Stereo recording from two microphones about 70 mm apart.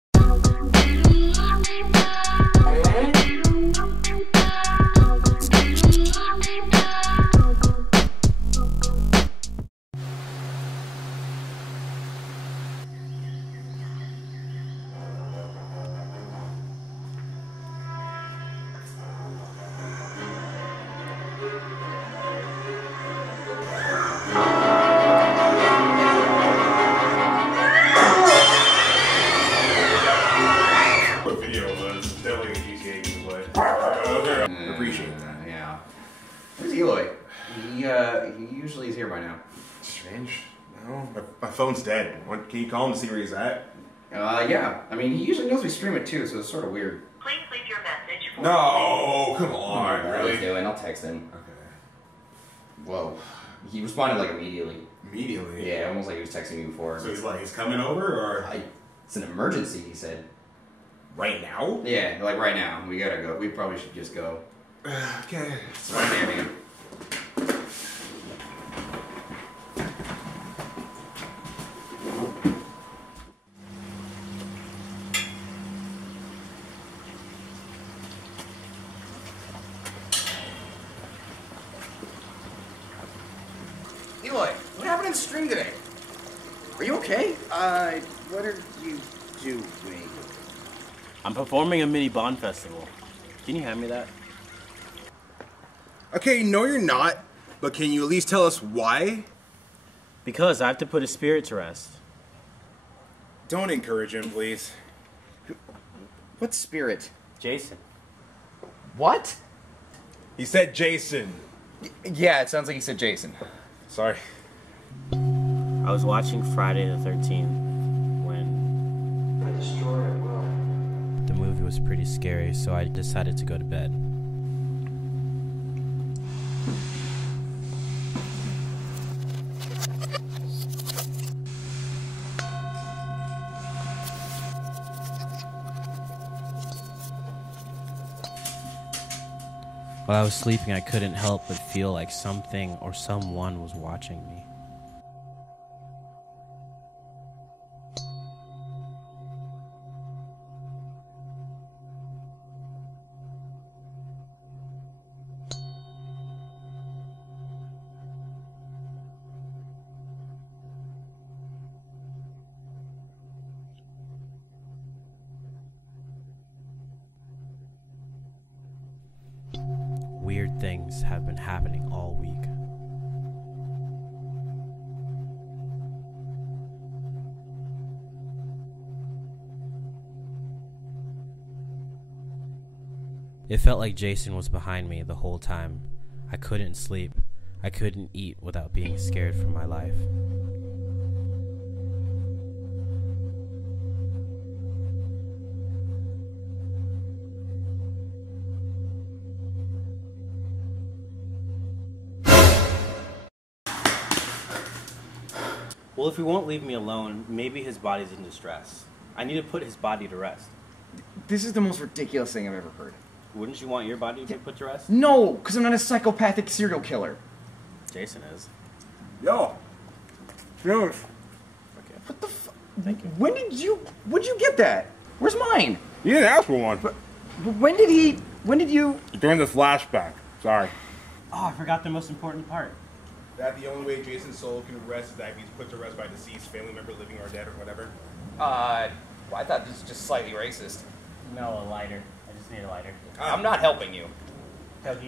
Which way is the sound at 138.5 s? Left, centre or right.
Centre.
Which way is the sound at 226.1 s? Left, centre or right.
Centre.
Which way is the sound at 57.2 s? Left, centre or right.
Centre.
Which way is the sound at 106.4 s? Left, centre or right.
Centre.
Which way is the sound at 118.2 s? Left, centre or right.
Centre.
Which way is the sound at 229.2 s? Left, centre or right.
Centre.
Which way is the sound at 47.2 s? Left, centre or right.
Centre.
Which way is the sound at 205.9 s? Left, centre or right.
Centre.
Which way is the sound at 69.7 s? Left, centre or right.
Centre.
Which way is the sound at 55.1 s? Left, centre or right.
Right.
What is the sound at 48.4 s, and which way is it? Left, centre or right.
Speech, centre.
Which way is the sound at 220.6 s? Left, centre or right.
Right.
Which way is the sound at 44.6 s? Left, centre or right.
Centre.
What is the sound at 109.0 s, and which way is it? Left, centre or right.
Speech, centre.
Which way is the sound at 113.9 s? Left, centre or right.
Centre.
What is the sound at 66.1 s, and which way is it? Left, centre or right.
Speech, centre.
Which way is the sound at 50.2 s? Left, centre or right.
Centre.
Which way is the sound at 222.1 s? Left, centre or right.
Centre.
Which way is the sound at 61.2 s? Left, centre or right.
Centre.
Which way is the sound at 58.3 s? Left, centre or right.
Centre.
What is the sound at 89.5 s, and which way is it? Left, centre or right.
A man's voice, centre.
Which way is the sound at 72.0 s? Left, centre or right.
Centre.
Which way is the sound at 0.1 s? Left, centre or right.
Centre.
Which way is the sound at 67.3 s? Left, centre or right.
Centre.